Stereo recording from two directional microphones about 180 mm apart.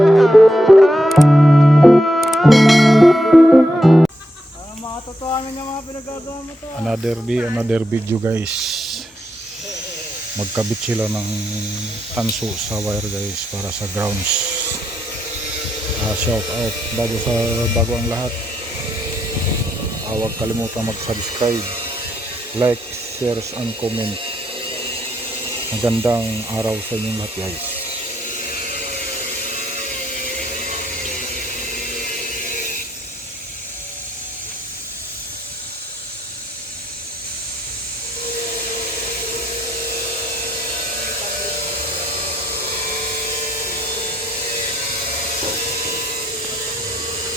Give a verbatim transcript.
Another day, another video guys. Magkabit sila ng tanso sa wire guys para sa grounds. Uh, shout out bago sa bago ang lahat. Uh, huwag kalimutan mag-subscribe, like, shares and comment. Magandang araw sa inyong lahat guys.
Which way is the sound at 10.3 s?
20° right (ahead or behind).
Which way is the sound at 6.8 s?
5° right (ahead or behind).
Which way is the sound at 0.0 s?
Centre (ahead or behind).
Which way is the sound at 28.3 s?
40° right (ahead or behind).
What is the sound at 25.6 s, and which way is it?
Speech, 25° right (ahead or behind).